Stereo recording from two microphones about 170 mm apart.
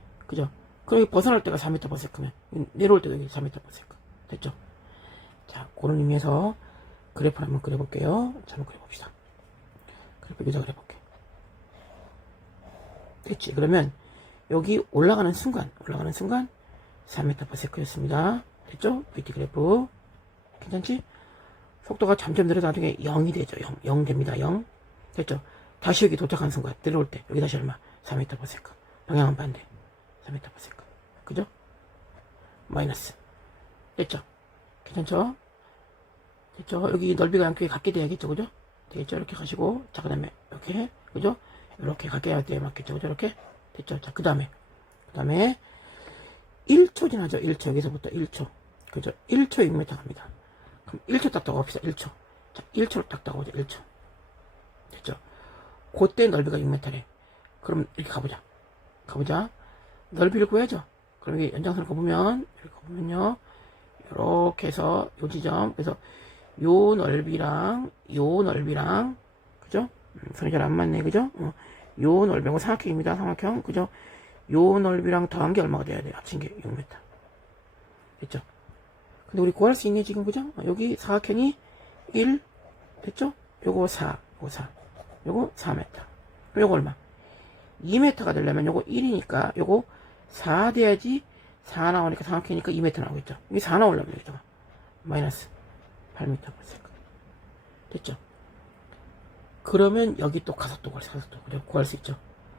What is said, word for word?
그죠? 그럼 벗어날 때가 사 미터 퍼 세컨드면 내려올 때도 사 미터 퍼 세컨드. 됐죠? 자, 그런 의미에서 그래프를 한번 그려볼게요. 자, 한번 그려봅시다. 그래프 여기다 그려볼게. 됐지? 그러면 여기 올라가는 순간, 올라가는 순간 사 미터 퍼 세컨드였습니다. 됐죠? 브이티 그래프. 괜찮지? 속도가 점점 늘어서 나중에 영이 되죠. 영, 영 됩니다. 영. 됐죠? 다시 여기 도착하는 순간, 내려올 때, 여기 다시 얼마? 사 미터 퍼 세컨드. 방향은 반대. 사 미터 퍼 세컨드. 그죠? 마이너스. 됐죠? 괜찮죠? 됐죠? 여기 넓이가 양쪽에 같게 돼야겠죠? 그죠? 되겠죠? 이렇게 가시고, 자, 그 다음에, 이렇게, 그죠? 이렇게 같게 할 때 맞겠죠? 그죠? 이렇게. 됐죠? 자, 그 다음에, 그 다음에, 일 초 지나죠? 일 초. 여기서부터 일 초. 그죠? 일 초 육 미터 갑니다. 그럼 일 초 딱딱 옵시다. 일 초. 자, 일 초를 딱딱 오죠. 일 초. 됐죠? 그때 넓이가 육 미터래. 그럼 이렇게 가보자. 가보자. 넓이를 구해야죠. 그럼 여기 연장선을 가보면, 이렇게 가보면요. 이렇게 해서, 요 지점. 그래서, 요 넓이랑, 요 넓이랑, 그죠? 음, 손이 잘 안 맞네. 그죠? 어, 요 넓이하고 삼각형입니다. 삼각형. 그죠? 요 넓이랑 더한 게 얼마가 돼야 돼요? 합친 게 육 미터. 됐죠? 근데 우리 구할 수 있네, 지금. 그죠? 어, 여기 사각형이 일. 됐죠? 요거 사. 요거 사. 요거 사 미터. 그럼 요거 얼마? 이 미터가 되려면 요거 일이니까 요거 사 돼야지 사 나오니까 삼각형이니까 이 미터 나오겠죠. 이게 사 나오려면 여기다가 마이너스 팔 미터 퍼 세컨드. 됐죠? 그러면 여기 또 가속도 구할 수, 가속도 구할 수 있죠.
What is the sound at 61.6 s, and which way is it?
Speech, 20° left (ahead or behind).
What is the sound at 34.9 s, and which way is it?
Speech, 25° left (ahead or behind).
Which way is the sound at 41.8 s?
25° left (ahead or behind).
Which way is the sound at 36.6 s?
25° left (ahead or behind).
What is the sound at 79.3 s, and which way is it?
Speech, 20° left (ahead or behind).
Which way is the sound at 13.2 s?
20° left (ahead or behind).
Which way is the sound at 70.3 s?
15° left (ahead or behind).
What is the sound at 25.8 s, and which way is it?
Speech, 20° left (ahead or behind).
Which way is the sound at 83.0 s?
15° left (ahead or behind).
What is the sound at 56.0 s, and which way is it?
Speech, 20° left (ahead or behind).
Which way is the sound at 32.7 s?
20° left (ahead or behind).